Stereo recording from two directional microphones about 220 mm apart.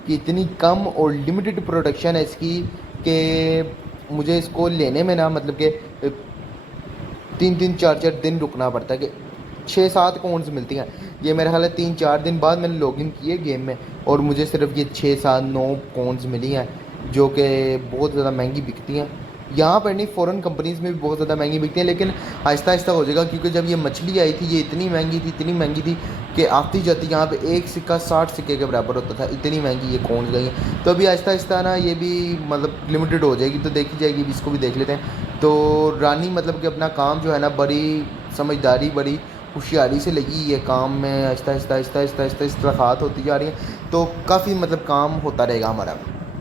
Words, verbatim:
कि इतनी कम और लिमिटेड प्रोडक्शन है इसकी कि मुझे इसको लेने में ना मतलब कि तीन तीन चार चार दिन रुकना पड़ता है कि छः सात कॉइन्स मिलती हैं। ये मेरा ख्याल है तीन चार दिन बाद मैंने लॉगिन किए गेम में और मुझे सिर्फ ये छः सात नौ कॉइन्स मिली हैं जो कि बहुत ज़्यादा महंगी बिकती हैं। यहाँ पर नहीं, फ़ॉरेन कंपनीज़ में भी बहुत ज़्यादा महंगी बिकती हैं, लेकिन आहिस्ता आहिस्ता हो जाएगा क्योंकि जब ये मछली आई थी ये इतनी महंगी थी इतनी महंगी थी कि आती जाती यहाँ पे एक सिक्का साठ सिक्के के बराबर होता था, इतनी महंगी ये कॉइन्स गई हैं। तो अभी आहिस्ता आहिस्ता ना ये भी मतलब लिमिटेड हो जाएगी, तो देखी जाएगी, इसको भी देख लेते हैं। तो रानी मतलब कि अपना काम जो है ना बड़ी समझदारी बड़ी होशियारी से लगी ये काम में, आहिस्ता आहिस्ता आहिस्ता आहिस्ता आहिस्ता इस्तेखात होती जा रही है, तो काफ़ी मतलब काम होता रहेगा हमारा।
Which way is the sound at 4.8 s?
Centre (ahead or behind).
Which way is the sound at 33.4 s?
15° left (ahead or behind).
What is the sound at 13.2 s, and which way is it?
Speech, 20° left (ahead or behind).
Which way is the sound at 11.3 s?
5° right (ahead or behind).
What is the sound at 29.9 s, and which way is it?
Speech, 20° left (ahead or behind).